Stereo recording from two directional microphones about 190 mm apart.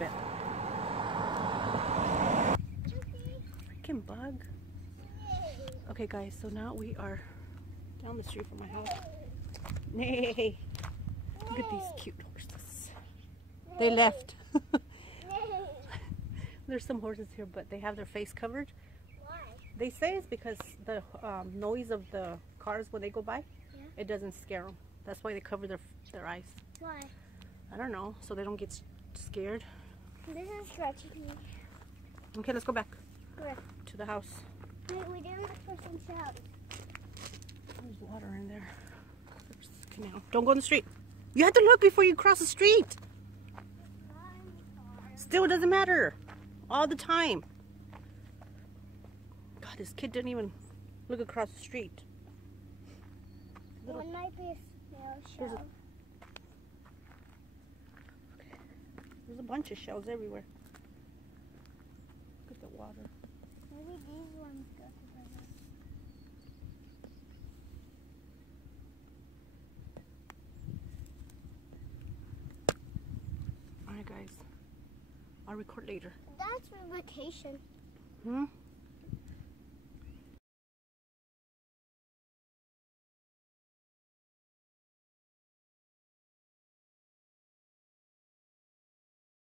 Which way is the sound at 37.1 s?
50° right (ahead or behind).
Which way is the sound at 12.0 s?
45° left (ahead or behind).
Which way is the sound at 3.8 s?
10° left (ahead or behind).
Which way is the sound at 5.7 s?
5° left (ahead or behind).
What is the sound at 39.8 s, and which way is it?
Speech, 35° right (ahead or behind).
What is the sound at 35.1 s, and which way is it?
Speech, 40° right (ahead or behind).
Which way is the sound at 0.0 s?
30° right (ahead or behind).